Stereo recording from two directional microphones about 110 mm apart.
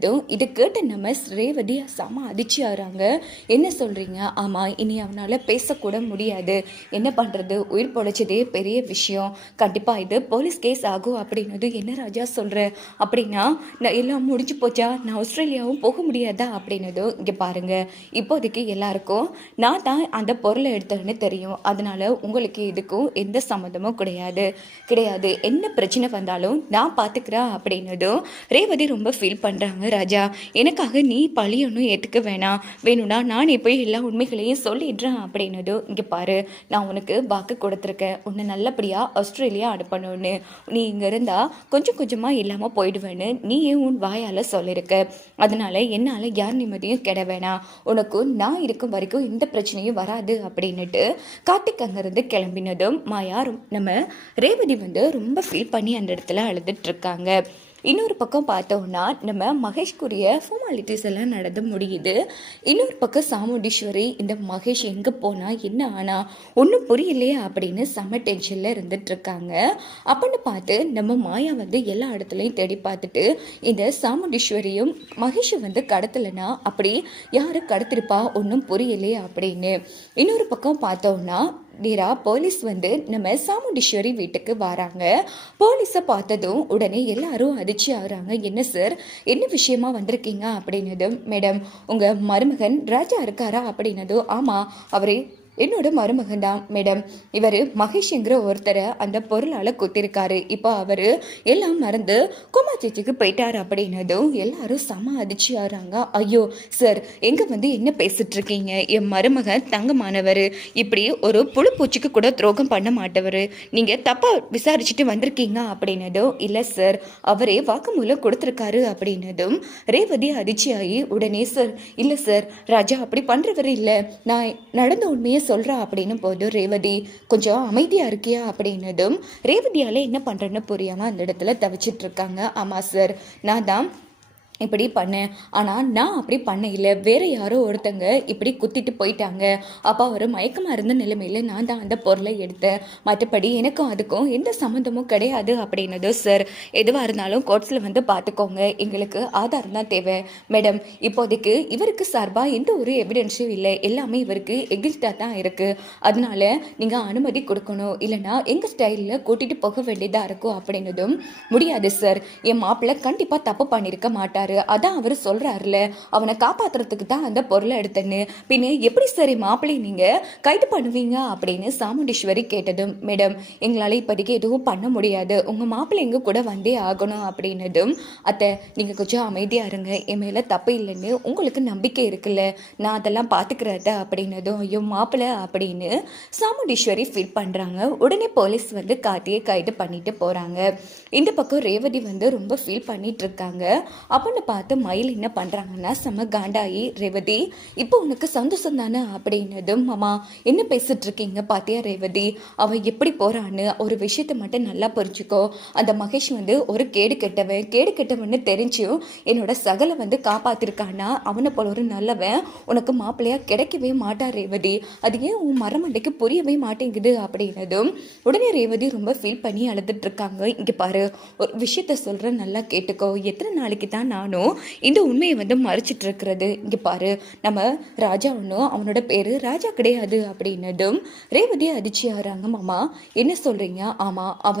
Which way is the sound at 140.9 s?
45° right (ahead or behind).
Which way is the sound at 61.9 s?
50° right (ahead or behind).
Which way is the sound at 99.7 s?
35° right (ahead or behind).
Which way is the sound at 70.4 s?
45° right (ahead or behind).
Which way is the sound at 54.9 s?
35° right (ahead or behind).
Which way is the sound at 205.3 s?
45° right (ahead or behind).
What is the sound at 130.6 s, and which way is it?
A woman's voice, 30° right (ahead or behind).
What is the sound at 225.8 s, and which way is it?
A woman's voice, 25° right (ahead or behind).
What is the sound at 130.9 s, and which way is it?
A woman's voice, 45° right (ahead or behind).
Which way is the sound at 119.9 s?
25° right (ahead or behind).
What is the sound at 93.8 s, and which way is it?
A woman's voice, 45° right (ahead or behind).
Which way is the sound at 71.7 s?
45° right (ahead or behind).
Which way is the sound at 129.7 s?
15° right (ahead or behind).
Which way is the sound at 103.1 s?
20° right (ahead or behind).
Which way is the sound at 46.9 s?
25° right (ahead or behind).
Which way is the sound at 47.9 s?
35° right (ahead or behind).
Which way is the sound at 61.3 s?
90° right.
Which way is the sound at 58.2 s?
35° right (ahead or behind).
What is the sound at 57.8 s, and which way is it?
A woman's voice, 20° right (ahead or behind).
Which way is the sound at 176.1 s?
35° right (ahead or behind).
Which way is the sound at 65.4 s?
50° right (ahead or behind).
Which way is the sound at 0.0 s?
45° right (ahead or behind).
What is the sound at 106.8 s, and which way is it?
A woman's voice, 30° right (ahead or behind).